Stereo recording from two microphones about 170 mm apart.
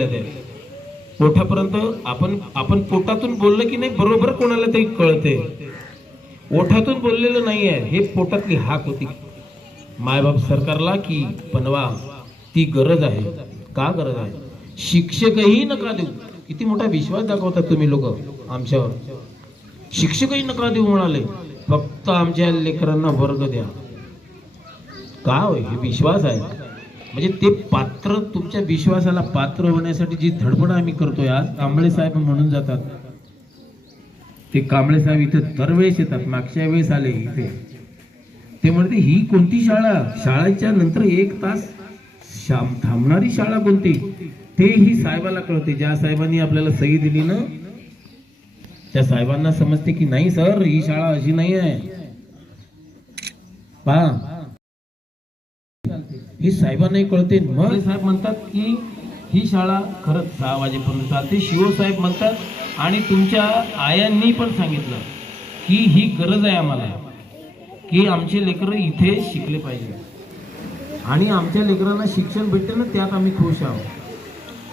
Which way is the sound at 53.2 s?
70° right (ahead or behind).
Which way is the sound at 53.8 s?
Centre (ahead or behind).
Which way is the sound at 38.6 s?
10° right (ahead or behind).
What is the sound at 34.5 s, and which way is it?
A man's voice, 10° right (ahead or behind).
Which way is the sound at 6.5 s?
5° right (ahead or behind).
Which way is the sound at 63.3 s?
10° right (ahead or behind).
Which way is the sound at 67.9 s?
5° right (ahead or behind).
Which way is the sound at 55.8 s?
Centre (ahead or behind).